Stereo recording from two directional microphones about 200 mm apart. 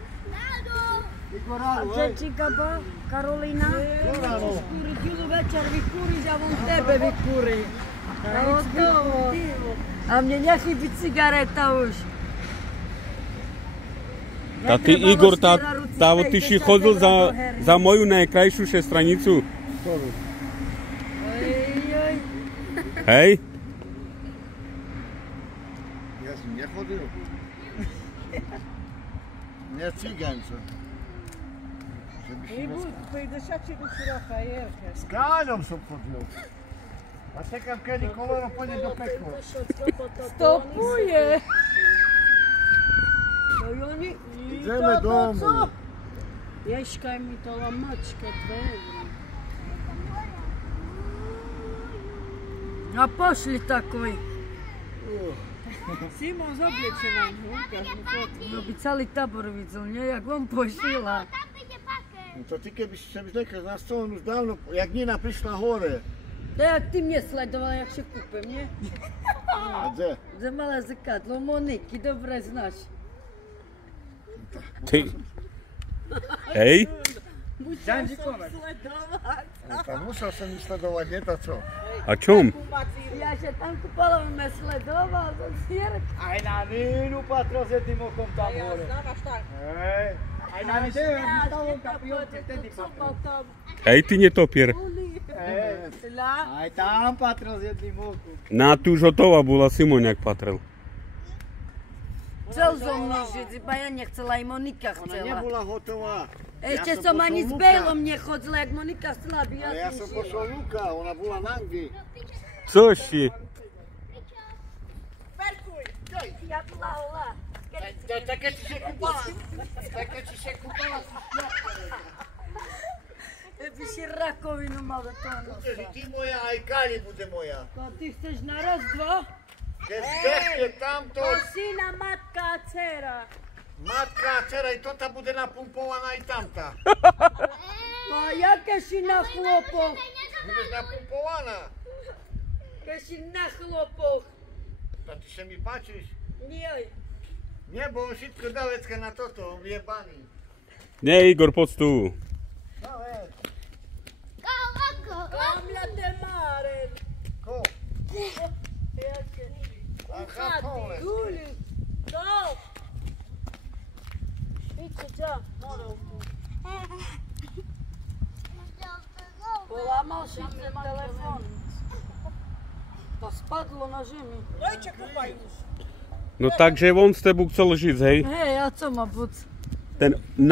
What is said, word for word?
Cicapa, Karolina, Vikuri, chiudo večer, Vikuri, zjavom tebe, Vikuri. Evo to. A mne nechybí cigareta už. Tá ty, Igor, tá, tá, ty si chodil za, za moju najkrajšiu šestranicu. Hej? Ja som nechodil. Nie cigánca. S kráľom som chodil. A čakám, kedy koleno pôjde do pekla. Stopuje. Ideme domov. Ješkaj mi to lamačka, dve. A pošli takoj. Simon zoblieče nám, ukáž mu fotku. No by celý tábor videl, nie? Jak on pošila. No to ty keby sa mi zlekal na stôl už dávno, jak Nina prišla hore. To jak ty mne sledoval, jak sa kúpem, nie? A kde? Kde malé zrkadlo, Moniky, dobre znáš. Ty. Hej? Musel som sledovať. Musel som ju sledovať, nie to čo? A čom? Ja sa tam kúpala, on me sledoval, som sierka. Aj na Ninu patrol s jedným okom tam hore. Ja znávaš tak. Hej. Aj na Ninu, my stavom kapionke, vtedy patrol. Hej, ty netopier. Hej. Aj tam patrol s jedným okom. Na tú žotová bola Simoniak patrel. Chcel so mnou žiť, iba ja nechcela, aj Monika chcela. Ona nebola hotová. Ešte som ani s Bejlom nechodila, jak Monika chcela, aby ja som žila. Ale ja som pošol Luka, ona bola na kde. Coši? Perkuj! Ja bola hola. Také si sa kúpala. Také si sa kúpala. By si rakovinu mal do toho nosa. Ty moja, aj Kali bude moja. Ty chceš na raz, dva? Keď tamto... To syna, matka a dcera. Matka a dcera, i tota bude napumpovaná i tamta. A jaké si na chlopoch? Budeš napumpovaná. Keď si na chlopoch. A ty sa mi páčiš? Nie. Nebo všetko dalecka na toto, vjebaný. Nie, Igor, poď tu. No, veď. Kamľa de mare. Ko? Juli, stop! Idźcie, co? Morą tu. Połamał się ten telefon. To spadło na ziemi. Dajcie kupa już. No takže on s tebou chcel žiť, hej? Hej, a co ma buc? Ten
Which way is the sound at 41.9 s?
55° left (ahead or behind).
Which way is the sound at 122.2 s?
15° right (ahead or behind).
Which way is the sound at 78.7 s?
60° left (ahead or behind).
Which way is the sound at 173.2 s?
Centre (ahead or behind).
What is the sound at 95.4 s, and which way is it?
Speech, 30° left (ahead or behind).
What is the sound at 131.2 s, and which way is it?
Speech, 25° left (ahead or behind).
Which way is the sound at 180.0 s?
15° right (ahead or behind).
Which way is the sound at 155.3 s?
55° left (ahead or behind).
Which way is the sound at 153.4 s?
35° right (ahead or behind).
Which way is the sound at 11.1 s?
Centre (ahead or behind).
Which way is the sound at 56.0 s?
50° left (ahead or behind).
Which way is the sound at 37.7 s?
15° left (ahead or behind).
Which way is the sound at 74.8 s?
20° right (ahead or behind).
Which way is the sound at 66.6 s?
65° left (ahead or behind).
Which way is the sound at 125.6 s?
40° left (ahead or behind).